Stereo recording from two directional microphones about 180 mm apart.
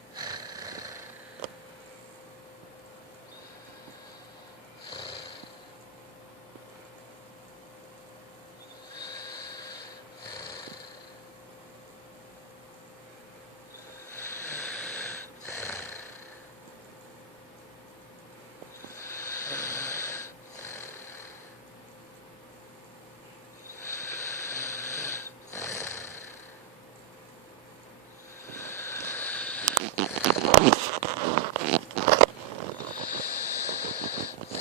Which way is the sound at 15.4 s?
15° left (ahead or behind).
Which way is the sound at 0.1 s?
20° right (ahead or behind).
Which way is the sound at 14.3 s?
10° left (ahead or behind).